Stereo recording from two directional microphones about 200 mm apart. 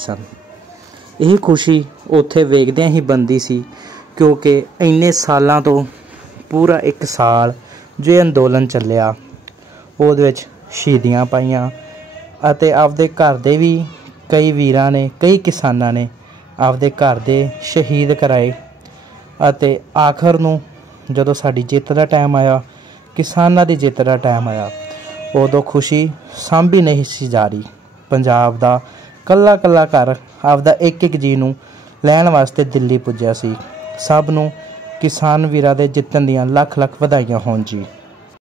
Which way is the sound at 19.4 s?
20° right (ahead or behind).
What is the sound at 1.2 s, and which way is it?
Speech, 25° right (ahead or behind).